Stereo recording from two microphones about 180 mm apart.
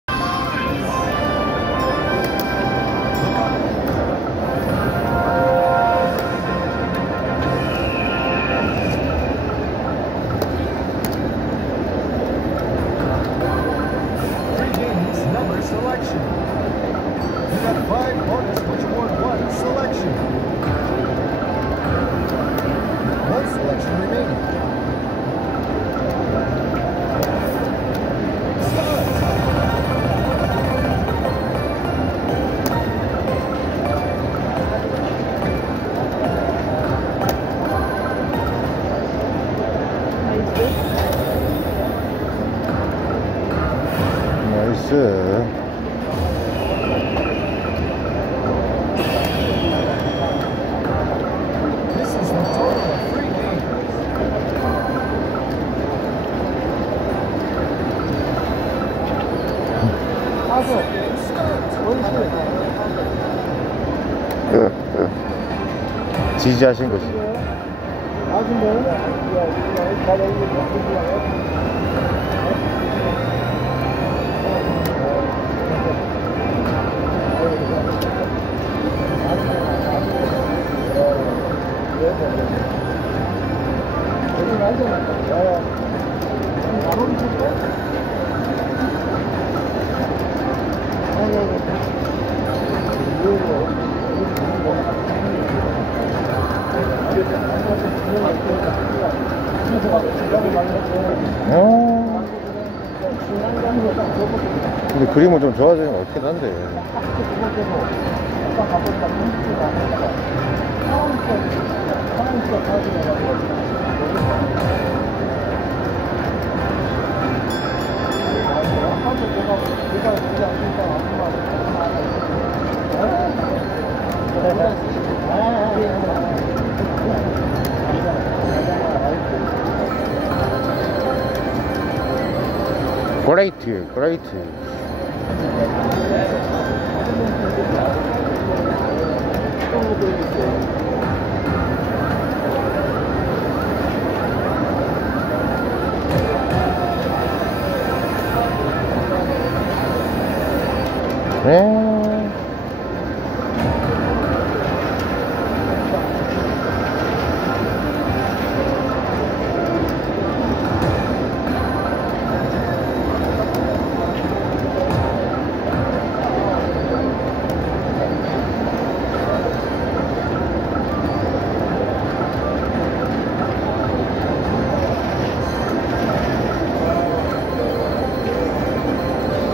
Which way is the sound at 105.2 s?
90° left.